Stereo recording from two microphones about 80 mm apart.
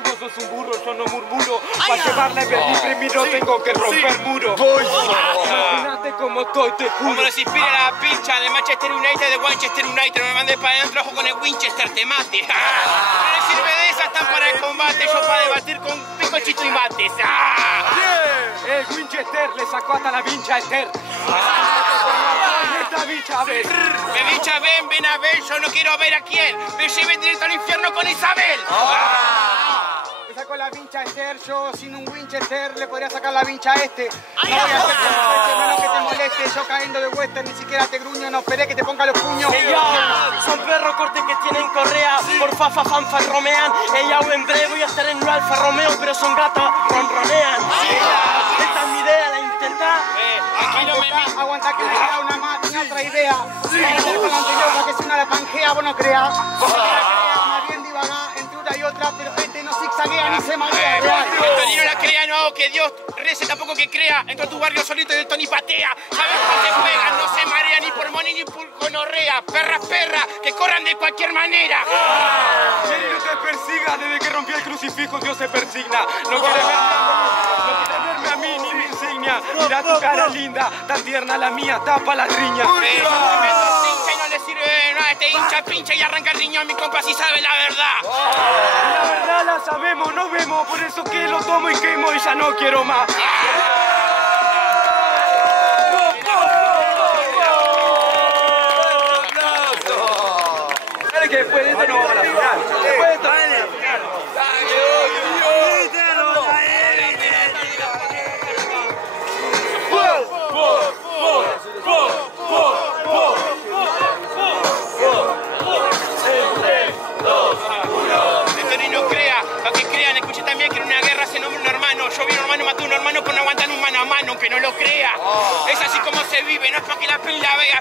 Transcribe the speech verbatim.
No sos un burro, yo no murmuro. Para llevarla en el primero tengo que romper muro. Voy. Imagínate cómo estoy, te juro. Como nos inspira la pincha de Manchester United, de Manchester United. Me mandé para adentro, ojo con el Winchester, te mate. No le sirve de esas, están para el combate. Yo para debatir con picochito y mates. El Winchester le sacó hasta la vincha Esther. Esta bicha ven. Que bicha ven, ven a ver, yo no quiero ver a quién. Me lleven directo al infierno con Isabel. Ah. Le sacó la vincha Esther, yo sin un Winchester le podría sacar la vincha a este. No voy a hacer que menos que te moleste. Yo cayendo de western ni siquiera te gruño, no esperé que te ponga los puños. Ey, son perros cortes que tienen correa. Por fafa fanfa romean. Ella en breve voy a estar en un Alfa Romeo, pero son gatas, ronronean. Esta es mi idea, la intenta. Aquí no me aguanta que me da una más, otra idea. Sí. Vamos a hacer con la anterior, que es una la pangea, vos no creas. Vos no creas, más bien divagá entre una y otra, pero este no zigzaguea ni se marea. El Tony no la crea, no, que Dios rece tampoco que crea. Entró a tu barrio solito y el Tony patea. Sabes cómo se juega, no se marea ni por money ni por gonorrea. Perras, perras, que corran de cualquier manera. Si él no te persiga, desde que rompió el crucifijo, Dios se persigna. No quiere verme, no quiere verme a mí ni mi insignia. Mira tu cara linda, tan tierna la mía, tapa la riña. Eh, no le sirve de nada, este hincha pincha y arranca el riñón, mi compa si sabe la verdad. Oh. La verdad la sabemos, no vemos, por eso que lo tomo y quemo y ya no quiero más. Dale que después de esto no vamos a la final. Después de esto no vamos a la final. Yo vi un hermano, maté a un hermano, pero no aguantan un mano a mano, que no lo crea. Oh. Es así como se vive, no es para que la peli la vea.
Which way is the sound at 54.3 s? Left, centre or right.
Right.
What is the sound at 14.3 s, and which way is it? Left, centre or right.
Speech, centre.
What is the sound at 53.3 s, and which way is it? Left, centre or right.
Music, centre.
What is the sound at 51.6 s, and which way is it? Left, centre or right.
Speech, left.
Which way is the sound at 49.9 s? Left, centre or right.
Right.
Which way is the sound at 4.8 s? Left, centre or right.
Right.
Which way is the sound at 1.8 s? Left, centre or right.
Centre.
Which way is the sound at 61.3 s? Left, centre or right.
Centre.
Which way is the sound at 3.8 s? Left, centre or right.
Centre.